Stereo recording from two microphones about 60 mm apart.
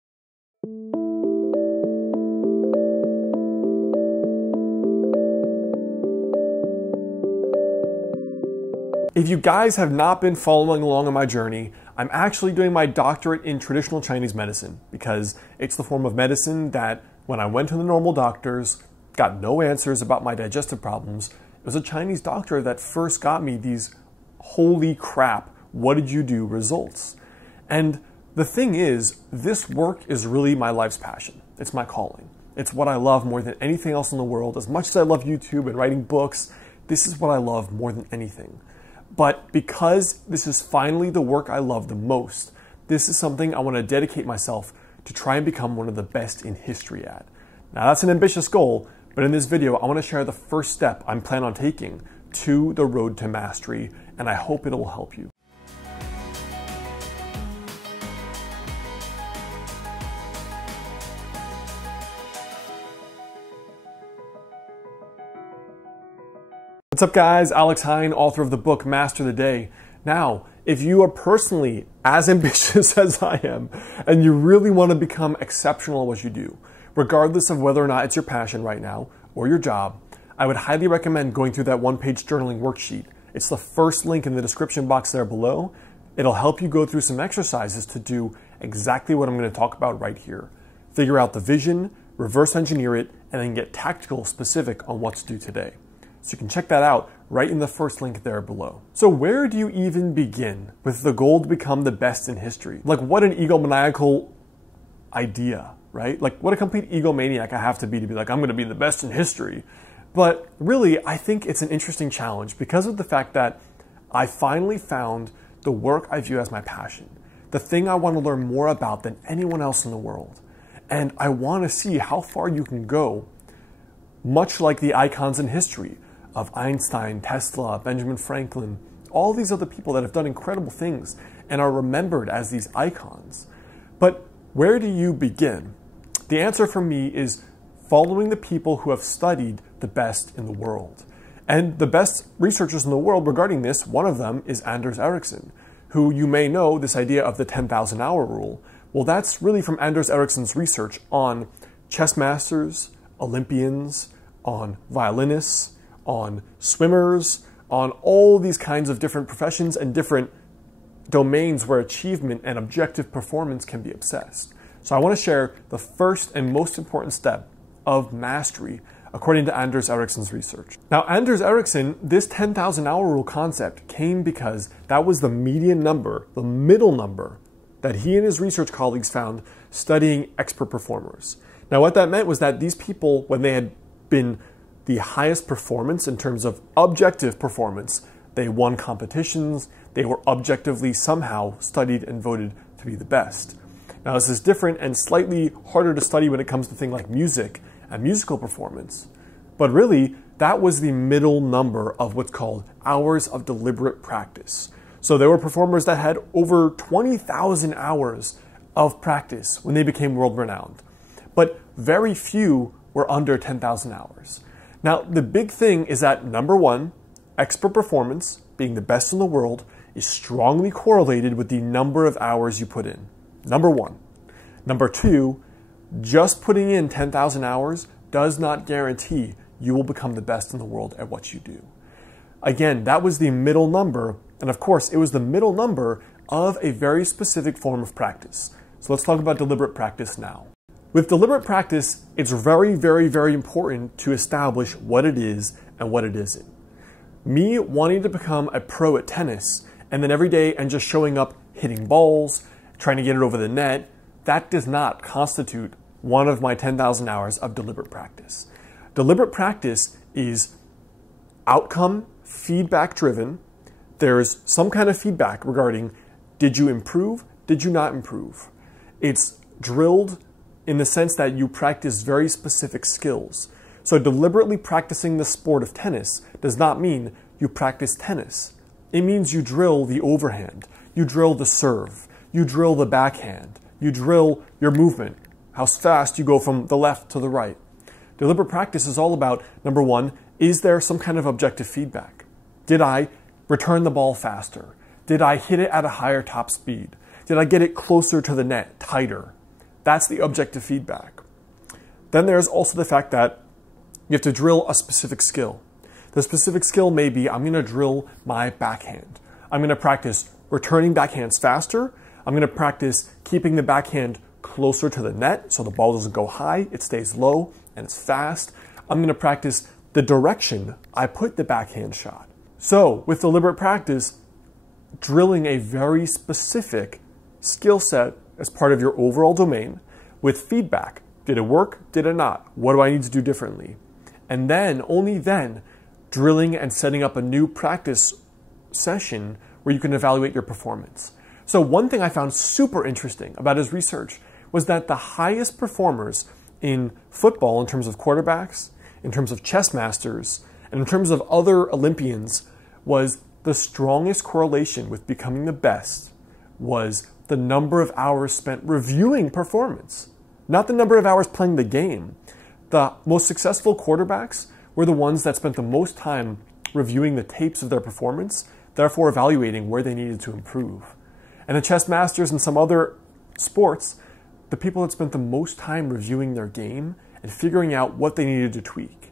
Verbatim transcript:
If you guys have not been following along on my journey, I'm actually doing my doctorate in traditional Chinese medicine because it's the form of medicine that when I went to the normal doctors, got no answers about my digestive problems. It was a Chinese doctor that first got me these holy crap, what did you do results. And the thing is, this work is really my life's passion. It's my calling. It's what I love more than anything else in the world. As much as I love YouTube and writing books, this is what I love more than anything. But because this is finally the work I love the most, this is something I want to dedicate myself to try and become one of the best in history at. Now that's an ambitious goal, but in this video I want to share the first step I'm planning on taking to the road to mastery, and I hope it will help you. What's up guys, Alex Hine, author of the book Master the Day. Now, if you are personally as ambitious as I am, and you really want to become exceptional at what you do, regardless of whether or not it's your passion right now, or your job, I would highly recommend going through that one-page journaling worksheet. It's the first link in the description box there below. It'll help you go through some exercises to do exactly what I'm going to talk about right here. Figure out the vision, reverse engineer it, and then get tactical specific on what to do today. So you can check that out right in the first link there below. So where do you even begin with the goal to become the best in history? Like what an egomaniacal idea, right? Like what a complete egomaniac I have to be to be like, I'm gonna be the best in history. But really, I think it's an interesting challenge because of the fact that I finally found the work I view as my passion, the thing I want to learn more about than anyone else in the world. And I want to see how far you can go, much like the icons in history of Einstein, Tesla, Benjamin Franklin, all these other people that have done incredible things and are remembered as these icons. But where do you begin? The answer for me is following the people who have studied the best in the world. And the best researchers in the world regarding this, one of them is Anders Ericsson, who you may know this idea of the ten thousand hour rule. Well, that's really from Anders Ericsson's research on chess masters, Olympians, on violinists, on swimmers, on all these kinds of different professions and different domains where achievement and objective performance can be obsessed. So I want to share the first and most important step of mastery according to Anders Ericsson's research. Now, Anders Ericsson, this ten thousand hour rule concept came because that was the median number, the middle number that he and his research colleagues found studying expert performers. Now, what that meant was that these people, when they had been the highest performance in terms of objective performance, they won competitions, they were objectively somehow studied and voted to be the best. Now this is different and slightly harder to study when it comes to things like music and musical performance. But really, that was the middle number of what's called hours of deliberate practice. So there were performers that had over twenty thousand hours of practice when they became world-renowned. But very few were under ten thousand hours. Now, the big thing is that, number one, expert performance, being the best in the world, is strongly correlated with the number of hours you put in. Number one. Number two, just putting in ten thousand hours does not guarantee you will become the best in the world at what you do. Again, that was the middle number, and of course, it was the middle number of a very specific form of practice. So let's talk about deliberate practice now. With deliberate practice, it's very, very, very important to establish what it is and what it isn't. Me wanting to become a pro at tennis, and then every day and just showing up hitting balls, trying to get it over the net, that does not constitute one of my ten thousand hours of deliberate practice. Deliberate practice is outcome feedback driven. There's some kind of feedback regarding, did you improve? Did you not improve? It's drilled in the sense that you practice very specific skills. So deliberately practicing the sport of tennis does not mean you practice tennis. It means you drill the overhand, you drill the serve, you drill the backhand, you drill your movement, how fast you go from the left to the right. Deliberate practice is all about, number one, is there some kind of objective feedback? Did I return the ball faster? Did I hit it at a higher top speed? Did I get it closer to the net, tighter? That's the objective feedback. Then there's also the fact that you have to drill a specific skill. The specific skill may be, I'm going to drill my backhand. I'm going to practice returning backhands faster. I'm going to practice keeping the backhand closer to the net so the ball doesn't go high, it stays low, and it's fast. I'm going to practice the direction I put the backhand shot. So with deliberate practice, drilling a very specific skill set as part of your overall domain with feedback. Did it work? Did it not? What do I need to do differently? And then, only then, drilling and setting up a new practice session where you can evaluate your performance. So one thing I found super interesting about his research was that the highest performers in football, in terms of quarterbacks, in terms of chess masters, and in terms of other Olympians, was the strongest correlation with becoming the best was the number of hours spent reviewing performance, not the number of hours playing the game. The most successful quarterbacks were the ones that spent the most time reviewing the tapes of their performance, therefore evaluating where they needed to improve. And the chess masters and some other sports, the people that spent the most time reviewing their game and figuring out what they needed to tweak.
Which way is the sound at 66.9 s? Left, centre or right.
Left.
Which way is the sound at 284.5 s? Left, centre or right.
Left.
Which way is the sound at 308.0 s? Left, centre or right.
Left.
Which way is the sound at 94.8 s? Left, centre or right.
Left.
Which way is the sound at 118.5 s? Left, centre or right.
Left.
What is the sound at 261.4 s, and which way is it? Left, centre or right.
Speech, left.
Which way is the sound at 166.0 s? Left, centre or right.
Left.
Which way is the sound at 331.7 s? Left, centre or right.
Left.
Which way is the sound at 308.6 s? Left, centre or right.
Left.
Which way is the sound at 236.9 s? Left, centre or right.
Left.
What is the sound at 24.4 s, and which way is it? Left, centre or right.
Speech, left.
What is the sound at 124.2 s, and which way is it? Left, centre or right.
Speech, left.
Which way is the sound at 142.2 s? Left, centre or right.
Left.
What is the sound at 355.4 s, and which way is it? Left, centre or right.
Speech, left.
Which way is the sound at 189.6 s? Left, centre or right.
Left.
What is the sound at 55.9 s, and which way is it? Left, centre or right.
Music, centre.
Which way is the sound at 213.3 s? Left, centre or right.
Left.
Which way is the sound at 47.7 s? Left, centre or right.
Left.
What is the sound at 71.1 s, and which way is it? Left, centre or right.
Speech, left.